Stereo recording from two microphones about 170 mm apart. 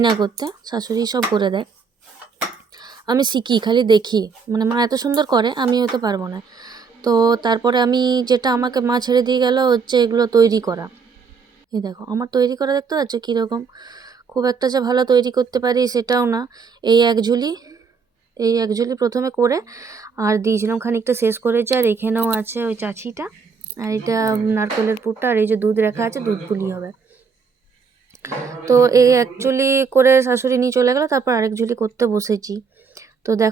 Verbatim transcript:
না করতে, শাশুড়ি সব করে দেয়। আমি শিখি, খালি দেখি, মানে মা এত সুন্দর করে আমি হয়তো পারবো না। তো তারপরে আমি যেটা আমাকে মা ছেড়ে দিয়ে গেল হচ্ছে এগুলো তৈরি করা। এই দেখো আমার তৈরি করা দেখতে পাচ্ছ কীরকম, খুব একটা যে ভালো তৈরি করতে পারি সেটাও না। এই এক ঝুলি এই এক ঝুলি প্রথমে করে আর দিয়েছিলাম খানিকটা শেষ করেছে। আর এখানেও আছে ওই চাচিটা, আর এটা নারকেলের পুরটা, আর এই যে দুধ রাখা আছে দুধ পুলি হবে। তো এই এক ঝুলি করে শাশুড়ি নিয়ে চলে গেলো, তারপর আরেক ঝুলি করতে বসেছি। তো দেখো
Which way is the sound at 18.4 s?
20° right (ahead or behind).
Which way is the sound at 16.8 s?
25° right (ahead or behind).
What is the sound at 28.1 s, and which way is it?
Mantra, 20° right (ahead or behind).